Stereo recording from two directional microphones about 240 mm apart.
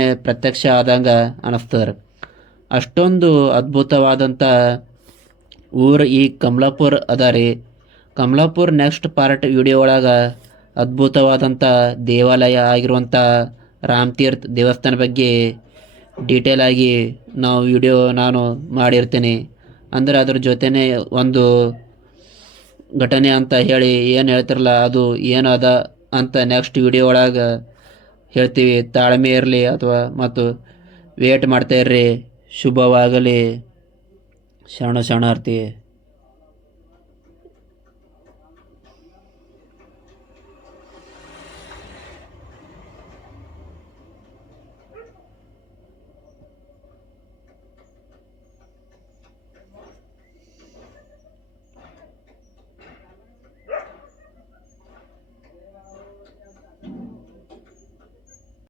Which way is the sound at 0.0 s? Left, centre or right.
Right.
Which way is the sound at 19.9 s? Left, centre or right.
Right.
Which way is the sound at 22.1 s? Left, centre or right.
Right.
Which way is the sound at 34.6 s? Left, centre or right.
Right.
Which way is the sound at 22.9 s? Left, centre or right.
Right.